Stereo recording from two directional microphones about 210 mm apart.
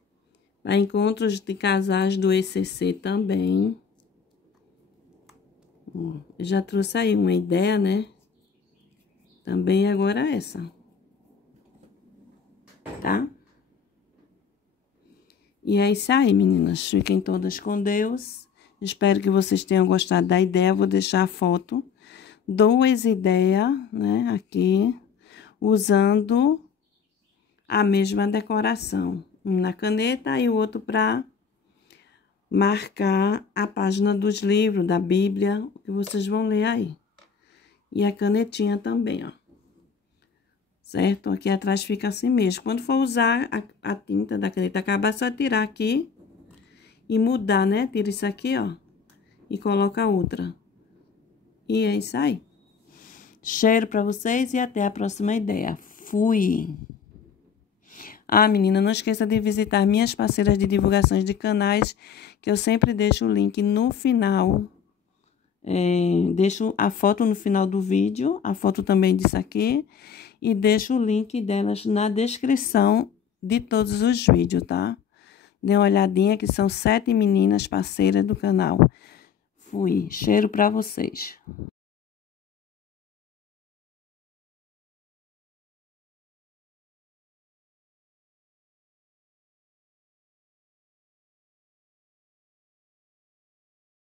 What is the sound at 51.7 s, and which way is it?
A woman's voice, 50° left (ahead or behind).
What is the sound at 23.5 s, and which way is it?
Speech, 55° left (ahead or behind).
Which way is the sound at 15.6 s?
50° left (ahead or behind).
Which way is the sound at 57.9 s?
45° left (ahead or behind).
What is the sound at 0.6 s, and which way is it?
Speech, 55° left (ahead or behind).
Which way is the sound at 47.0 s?
50° left (ahead or behind).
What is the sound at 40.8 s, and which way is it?
Speech, 50° left (ahead or behind).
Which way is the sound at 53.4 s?
40° left (ahead or behind).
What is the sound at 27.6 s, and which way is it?
Speech, 50° left (ahead or behind).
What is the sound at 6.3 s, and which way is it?
Speech, 55° left (ahead or behind).